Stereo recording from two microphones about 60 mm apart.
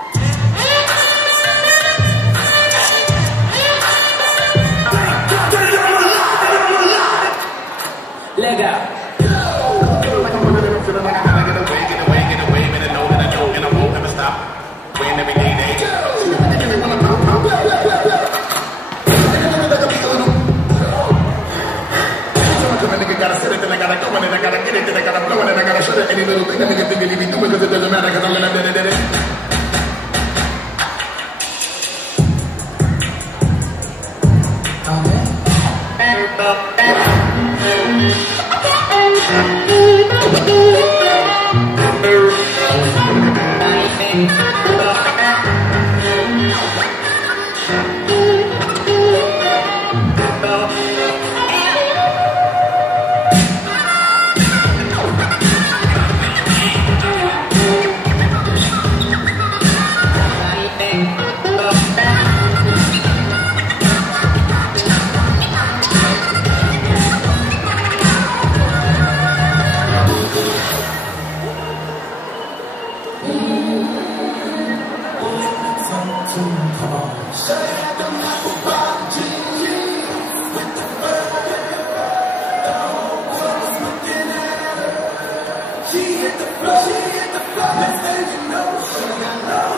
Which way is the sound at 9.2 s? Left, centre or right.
Right.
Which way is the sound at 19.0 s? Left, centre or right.
Right.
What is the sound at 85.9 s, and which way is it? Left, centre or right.
Music, right.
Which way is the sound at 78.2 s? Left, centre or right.
Right.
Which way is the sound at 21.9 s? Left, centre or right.
Right.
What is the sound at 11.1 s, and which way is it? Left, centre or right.
Music, right.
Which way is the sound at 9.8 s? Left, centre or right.
Right.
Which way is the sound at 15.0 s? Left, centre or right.
Right.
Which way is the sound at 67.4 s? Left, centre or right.
Right.